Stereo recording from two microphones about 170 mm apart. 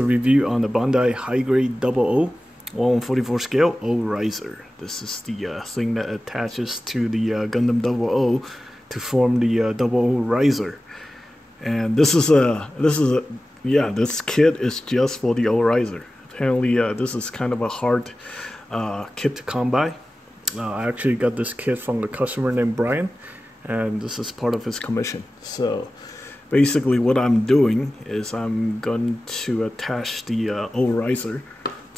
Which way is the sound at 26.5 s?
5° left (ahead or behind).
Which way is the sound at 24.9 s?
20° left (ahead or behind).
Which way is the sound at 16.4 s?
5° left (ahead or behind).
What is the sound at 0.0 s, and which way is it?
Speech, 5° right (ahead or behind).